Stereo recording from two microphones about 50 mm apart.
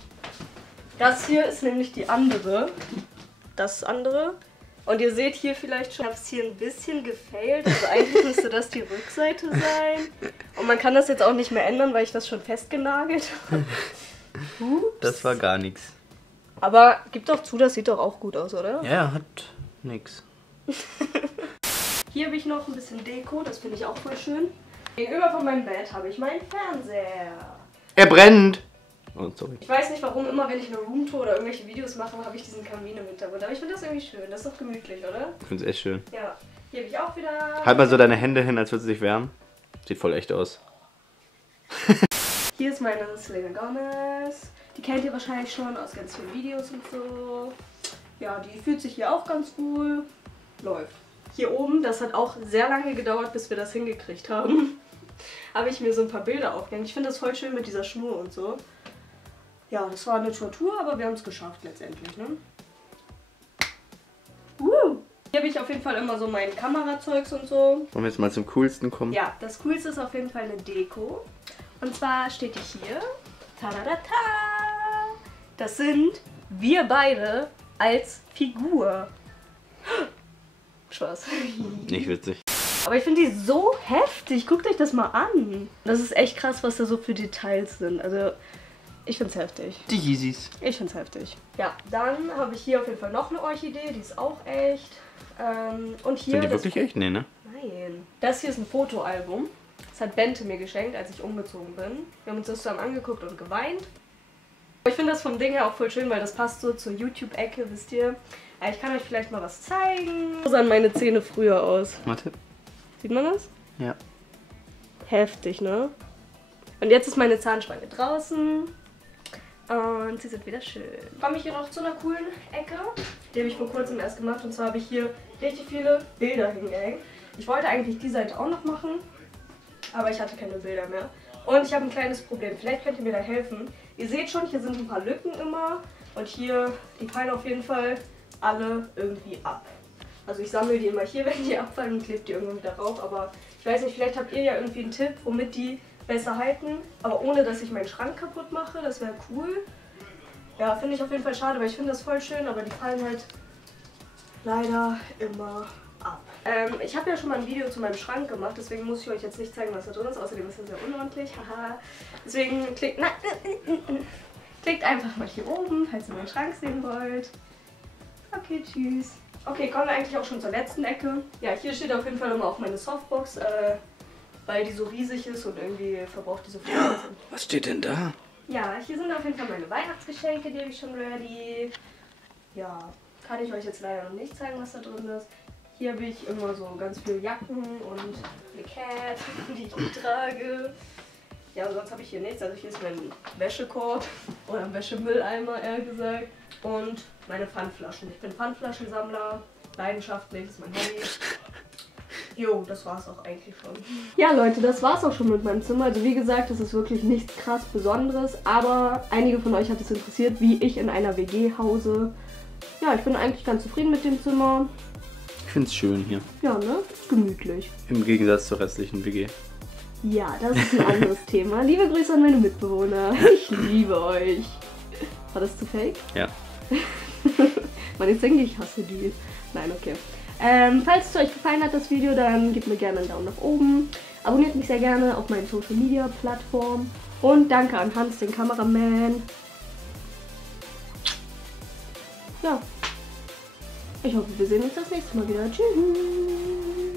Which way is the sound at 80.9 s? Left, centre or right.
Centre.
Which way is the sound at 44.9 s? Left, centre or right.
Centre.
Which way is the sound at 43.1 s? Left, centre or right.
Centre.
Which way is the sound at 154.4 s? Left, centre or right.
Centre.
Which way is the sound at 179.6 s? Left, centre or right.
Centre.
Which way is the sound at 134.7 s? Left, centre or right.
Centre.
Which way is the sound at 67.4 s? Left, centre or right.
Centre.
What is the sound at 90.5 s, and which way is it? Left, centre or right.
Speech, centre.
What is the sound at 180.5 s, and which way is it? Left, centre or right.
Speech, centre.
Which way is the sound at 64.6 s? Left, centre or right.
Centre.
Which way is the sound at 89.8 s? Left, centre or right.
Centre.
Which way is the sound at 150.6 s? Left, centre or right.
Centre.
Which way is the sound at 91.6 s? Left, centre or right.
Centre.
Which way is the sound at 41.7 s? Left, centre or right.
Centre.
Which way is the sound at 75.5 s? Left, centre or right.
Centre.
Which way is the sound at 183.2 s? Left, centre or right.
Centre.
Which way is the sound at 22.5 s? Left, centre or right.
Centre.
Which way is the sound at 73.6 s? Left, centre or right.
Centre.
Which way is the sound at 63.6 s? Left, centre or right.
Centre.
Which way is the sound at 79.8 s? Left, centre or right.
Centre.